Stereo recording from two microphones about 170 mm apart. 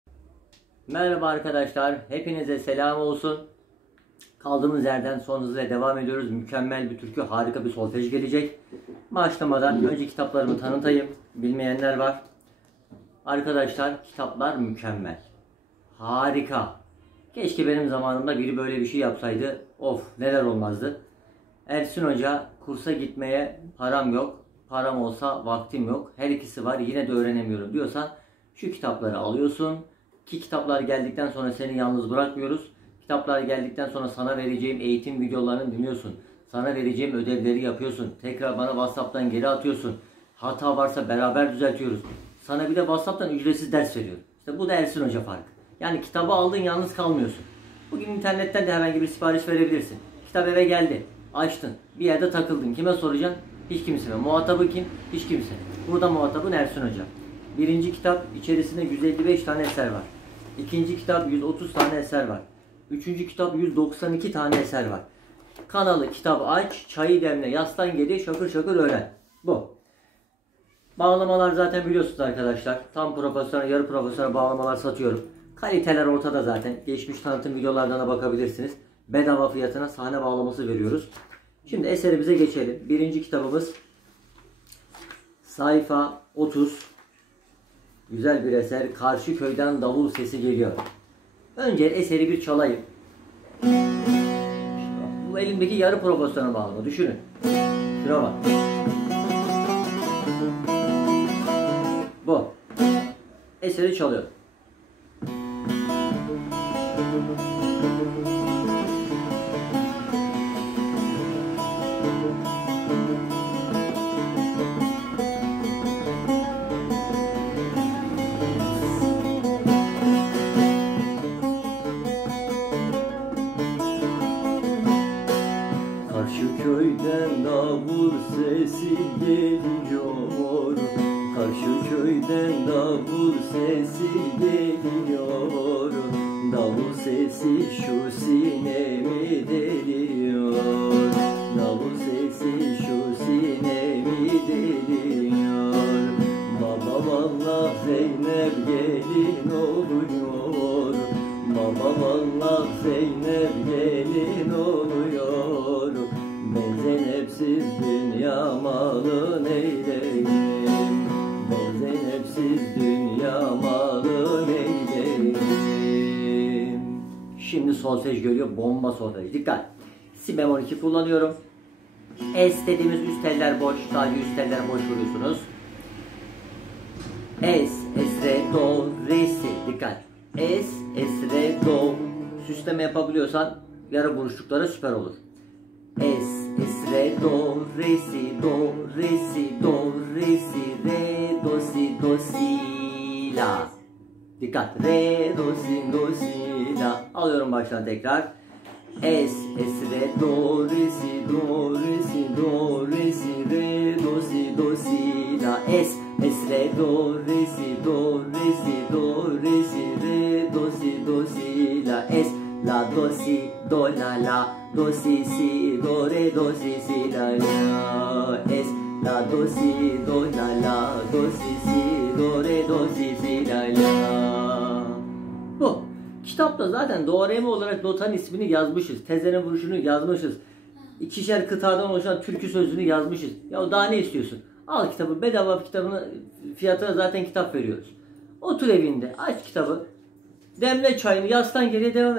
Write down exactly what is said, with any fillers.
Merhaba arkadaşlar, hepinize selam olsun. Kaldığımız yerden son hızla devam ediyoruz. Mükemmel bir türkü, harika bir solfej gelecek. Başlamadan önce kitaplarımı tanıtayım. Bilmeyenler var. Arkadaşlar, kitaplar mükemmel. Harika. Keşke benim zamanımda biri böyle bir şey yapsaydı. Of, neler olmazdı. Ersin Hoca, kursa gitmeye param yok. Param olsa vaktim yok. Her ikisi var, yine de öğrenemiyorum diyorsan şu kitapları alıyorsun. Ki kitaplar geldikten sonra seni yalnız bırakmıyoruz. Kitaplar geldikten sonra sana vereceğim eğitim videolarını dinliyorsun. Sana vereceğim ödevleri yapıyorsun. Tekrar bana WhatsApp'tan geri atıyorsun. Hata varsa beraber düzeltiyoruz. Sana bir de WhatsApp'tan ücretsiz ders veriyorum. İşte bu da Ersin Hoca farkı. Yani kitabı aldın, yalnız kalmıyorsun. Bugün internetten de herhangi bir sipariş verebilirsin. Kitap eve geldi. Açtın. Bir yerde takıldın. Kime soracaksın? Hiç kimse. Muhatabı kim? Hiç kimse. Burada muhatabın Ersin Hoca. Birinci kitap, içerisinde yüz elli beş tane eser var. İkinci kitap yüz otuz tane eser var. Üçüncü kitap yüz doksan iki tane eser var. Kanalı, kitabı aç, çayı demle, yaslan geri, şakır şakır öğren. Bu. Bağlamalar zaten biliyorsunuz arkadaşlar. Tam profesyonel, yarı profesyonel bağlamalar satıyorum. Kaliteler ortada zaten. Geçmiş tanıtım videolardan da bakabilirsiniz. Bedava fiyatına sahne bağlaması veriyoruz. Şimdi eserimize geçelim. Birinci kitabımız sayfa otuz. Güzel bir eser. Karşı köyden davul sesi geliyor. Önce eseri bir çalayım. Bu elimdeki yarı profesyonel bağlama. Düşünün. Şuna bak. Bu. Eseri çalıyor. Karşı köyden davul sesi geliyor. Karşı köyden davul sesi geliyor. Davul sesi şu sinemi deliyor. Davul sesi şu sinemi deliyor. Baba vallahi Zeynep gelin oluyor. Baba vallahi Zeynep gelin oluyor. Ben Zeynepsiz dünya malı neyleyim? Ben Zeynepsiz dünya malı neyleyim? Şimdi solfej görüyor, bomba solfej. Dikkat! Si bemol iki kullanıyorum. Es dediğimiz üst teller boş, sadece üst teller boş vuruyorsunuz. Es, es, re, do, re, si. Dikkat! Es, es, re, do. Süsleme yapabiliyorsan yarı buruşluklara süper olur. Es, es, re, do, re, si, do, re, si, do, re, si, re, do, si, do, si, la. Dikkat. Re, do, si, do, si, la. Alıyorum baştan tekrar. Es, es, re, do, re, si, do, re, si, do, re, si, re, do, si, do, si, la. Es, es, re, do, re, si, do, re, si, do, re, si, re, do, si, do, si, la. Es, la, do, si, do, la, la. Do, si, si, do, re, do, si, si, la, la. Es, la, do, si, do, la, la. Do, si, si, do, re, do, si, si, la, la. Bu. Kitapta zaten do, re, mi olarak notanın ismini yazmışız. Tezenin vuruşunu yazmışız. İkişer kıtadan oluşan türkü sözünü yazmışız. Ya daha ne istiyorsun? Al kitabı, bedava kitabını fiyatına zaten kitap veriyoruz. Otur evinde, aç kitabı. Demle çayını, yaslan geriye devam et.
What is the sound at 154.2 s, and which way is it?
Music, 15° left (ahead or behind).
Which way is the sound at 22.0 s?
10° left (ahead or behind).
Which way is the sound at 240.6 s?
10° left (ahead or behind).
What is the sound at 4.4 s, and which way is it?
A man's voice, 10° left (ahead or behind).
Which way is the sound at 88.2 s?
20° left (ahead or behind).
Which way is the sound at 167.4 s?
10° left (ahead or behind).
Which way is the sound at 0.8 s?
10° left (ahead or behind).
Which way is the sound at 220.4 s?
15° left (ahead or behind).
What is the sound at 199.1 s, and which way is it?
Music, 10° left (ahead or behind).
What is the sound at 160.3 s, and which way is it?
Music, 15° left (ahead or behind).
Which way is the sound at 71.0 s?
10° left (ahead or behind).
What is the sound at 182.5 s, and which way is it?
A man's voice, 10° left (ahead or behind).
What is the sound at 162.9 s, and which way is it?
Music, 10° left (ahead or behind).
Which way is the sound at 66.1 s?
10° left (ahead or behind).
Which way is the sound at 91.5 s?
20° left (ahead or behind).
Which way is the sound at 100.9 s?
20° left (ahead or behind).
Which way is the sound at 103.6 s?
10° left (ahead or behind).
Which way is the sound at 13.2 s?
10° left (ahead or behind).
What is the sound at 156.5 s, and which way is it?
Music, 15° left (ahead or behind).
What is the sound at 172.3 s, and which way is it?
Speech, 10° left (ahead or behind).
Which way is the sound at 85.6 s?
20° left (ahead or behind).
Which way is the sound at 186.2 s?
10° left (ahead or behind).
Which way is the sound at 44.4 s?
10° left (ahead or behind).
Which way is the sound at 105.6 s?
15° left (ahead or behind).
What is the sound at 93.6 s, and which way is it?
Music, 20° left (ahead or behind).